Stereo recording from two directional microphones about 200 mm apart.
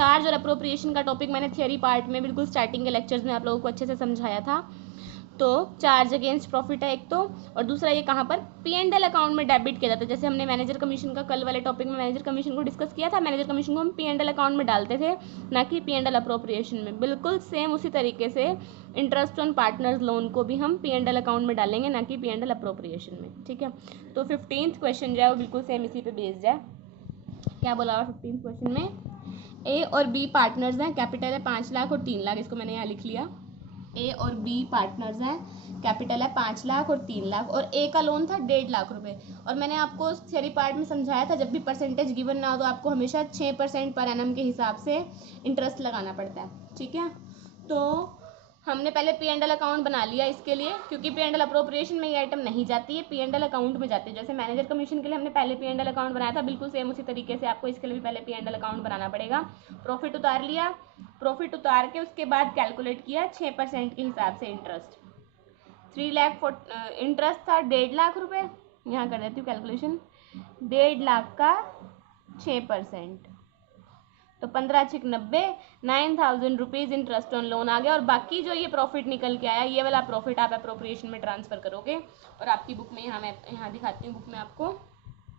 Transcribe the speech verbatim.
Charge और appropriation का topic मैंने थियरी पार्ट में बिल्कुल स्टार्टिंग के लेक्चर्स में आप लोगों को अच्छे से समझाया था। तो चार्ज अगेंस्ट प्रॉफिट है एक तो, और दूसरा ये कहाँ पर पी एंड एल अकाउंट में डेबिट किया जाता है। जैसे हमने मैनेजर कमीशन का कल वाले टॉपिक में मैनेजर कमीशन को डिस्कस किया था, मैनेजर कमीशन को हम पी एंड एल अकाउंट में डालते थे, ना कि पी एंड एल अप्रोप्रिएशन में। बिल्कुल सेम उसी तरीके से इंटरेस्ट ऑन पार्टनर्स लोन को भी हम पी एंड एल अकाउंट में डालेंगे, ना कि पी एंड एल अप्रोप्रिएशन में। ठीक है, तो फिफ्टींथ क्वेश्चन जो है वो बिल्कुल सेम इसी पे बेस्ड है। क्या बोला हुआ फिफ्टींथ क्वेश्चन में, ए और बी पार्टनर्स हैं, कैपिटल है पाँच लाख और तीन लाख, इसको मैंने यहाँ लिख लिया। ए और बी पार्टनर्स हैं, कैपिटल है पाँच लाख और तीन लाख, और ए का लोन था डेढ़ लाख रुपए। और मैंने आपको थियरी पार्ट में समझाया था, जब भी परसेंटेज गिवन ना हो तो आपको हमेशा छः परसेंट पर एनम के हिसाब से इंटरेस्ट लगाना पड़ता है। ठीक है, तो हमने पहले पी एंड एल अकाउंट बना लिया इसके लिए, क्योंकि पी एंड एल अप्रोप्रिएशन में ये आइटम नहीं जाती है, पी एंड एल अकाउंट में जाती है। जैसे मैनेजर कमीशन के लिए हमने पहले पी एंड एल अकाउंट बनाया था, बिल्कुल सेम उसी तरीके से आपको इसके लिए भी पहले पी एंड एल अकाउंट बनाना पड़ेगा। प्रॉफिट उतार लिया, प्रॉफिट उतार के उसके बाद कैलकुलेट किया छः परसेंट के हिसाब से इंटरेस्ट। थ्री लाख इंटरेस्ट था डेढ़ लाख रुपये, यहाँ कर देती हूँ कैलकुलेशन, डेढ़ लाख का छः परसेंट तो पंद्रह छिक नब्बे, nine thousand rupees interest on loan आ गया। और बाकी जो ये प्रॉफिट निकल के आया, ये वाला प्रॉफिट आप अप्रोप्रिएशन में ट्रांसफ़र करोगे। और आपकी बुक में यहाँ मैं यहाँ दिखाती हूँ, बुक में आपको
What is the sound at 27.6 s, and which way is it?
A woman's voice, 20° right (ahead or behind).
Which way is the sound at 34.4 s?
20° right (ahead or behind).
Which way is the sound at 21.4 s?
15° right (ahead or behind).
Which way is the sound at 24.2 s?
15° right (ahead or behind).